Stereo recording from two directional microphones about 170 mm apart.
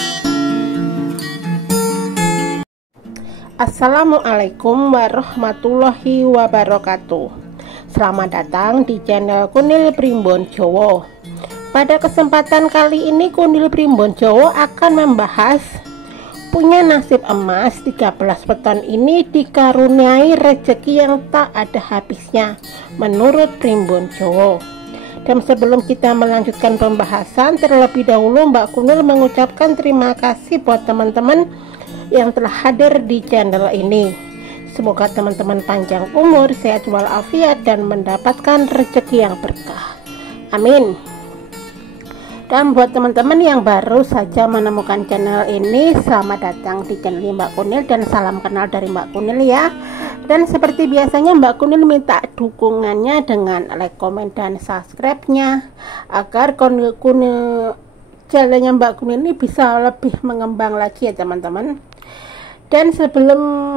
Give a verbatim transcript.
Assalamualaikum warahmatullahi wabarakatuh. Selamat datang di channel Kunil Primbon Jowo. Pada kesempatan kali ini Kunil Primbon Jowo akan membahas punya nasib emas tiga belas peton ini dikaruniai rezeki yang tak ada habisnya menurut Primbon Jowo. Dan sebelum kita melanjutkan pembahasan, terlebih dahulu Mbak Kunil mengucapkan terima kasih buat teman-teman yang telah hadir di channel ini. Semoga teman-teman panjang umur, sehat walafiat, dan mendapatkan rezeki yang berkah. Amin. Dan buat teman-teman yang baru saja menemukan channel ini, selamat datang di channel Mbak Kunil dan salam kenal dari Mbak Kunil ya. Dan seperti biasanya Mbak Kunil minta dukungannya dengan like, komen, dan subscribe-nya agar Kunil Kunil channelnya Mbak Kunil ini bisa lebih mengembang lagi ya teman-teman. Dan sebelum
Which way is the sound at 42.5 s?
25° right (ahead or behind).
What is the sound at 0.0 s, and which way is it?
Music, centre (ahead or behind).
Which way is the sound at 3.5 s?
25° right (ahead or behind).